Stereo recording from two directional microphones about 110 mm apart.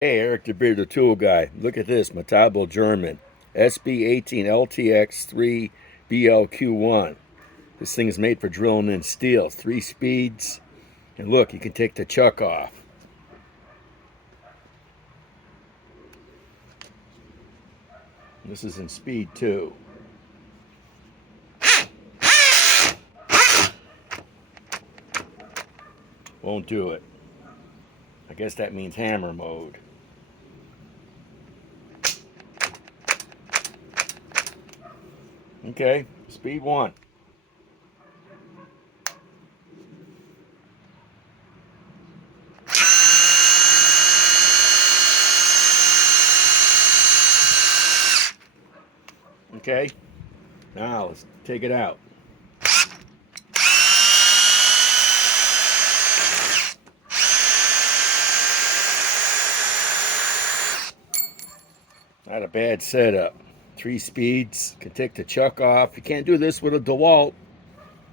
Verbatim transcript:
Hey, Eric DeBeer, the tool guy. Look at this, Metabo German. S B eighteen L T X three B L Q one. This thing is made for drilling in steel. Three speeds. And look, you can take the chuck off. This is in speed two. Won't do it. I guess that means hammer mode. Okay, speed one. Okay, now let's take it out. Not a bad setup. Three speeds, can take the chuck off. You can't do this with a DeWalt.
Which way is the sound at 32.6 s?
15° right (ahead or behind).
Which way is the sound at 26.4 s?
90° left.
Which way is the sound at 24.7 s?
Centre (ahead or behind).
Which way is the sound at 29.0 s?
90° left.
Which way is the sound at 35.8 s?
90° left.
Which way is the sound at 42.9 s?
5° left (ahead or behind).